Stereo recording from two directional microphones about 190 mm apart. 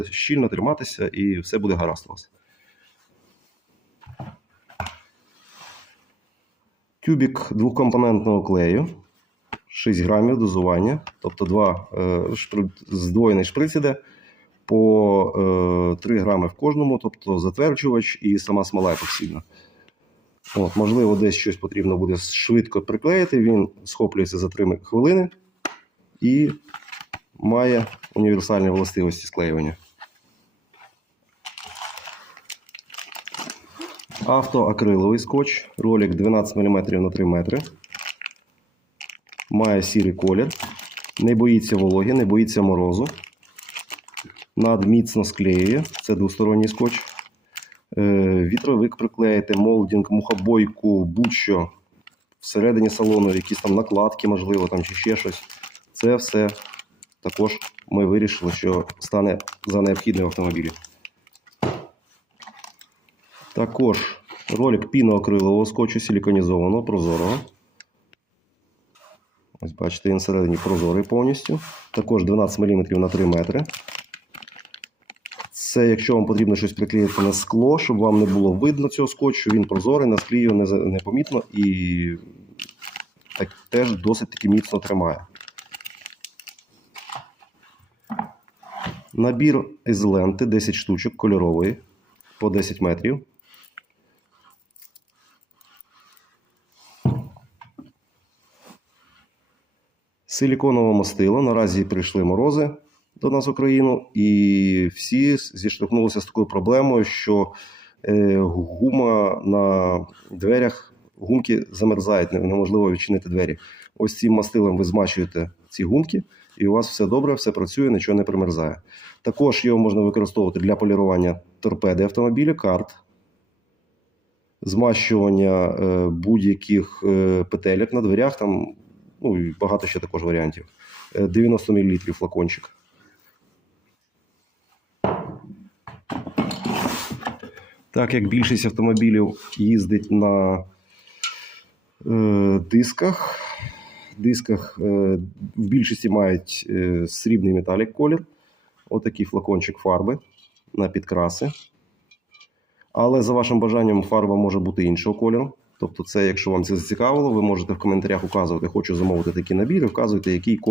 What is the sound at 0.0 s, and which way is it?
Speech, 25° left (ahead or behind).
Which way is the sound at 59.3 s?
30° left (ahead or behind).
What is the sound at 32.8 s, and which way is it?
Crumpling, 40° left (ahead or behind).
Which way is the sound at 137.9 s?
45° left (ahead or behind).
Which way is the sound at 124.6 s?
25° left (ahead or behind).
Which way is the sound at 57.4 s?
20° left (ahead or behind).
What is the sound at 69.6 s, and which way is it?
Speech, 20° left (ahead or behind).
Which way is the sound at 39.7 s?
25° left (ahead or behind).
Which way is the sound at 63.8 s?
30° left (ahead or behind).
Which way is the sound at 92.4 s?
20° left (ahead or behind).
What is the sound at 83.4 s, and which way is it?
Speech, 25° left (ahead or behind).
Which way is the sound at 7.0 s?
25° left (ahead or behind).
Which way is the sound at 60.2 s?
45° left (ahead or behind).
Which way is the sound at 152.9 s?
20° left (ahead or behind).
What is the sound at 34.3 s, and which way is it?
Speech, 30° left (ahead or behind).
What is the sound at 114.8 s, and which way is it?
Speech, 25° left (ahead or behind).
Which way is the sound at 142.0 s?
25° left (ahead or behind).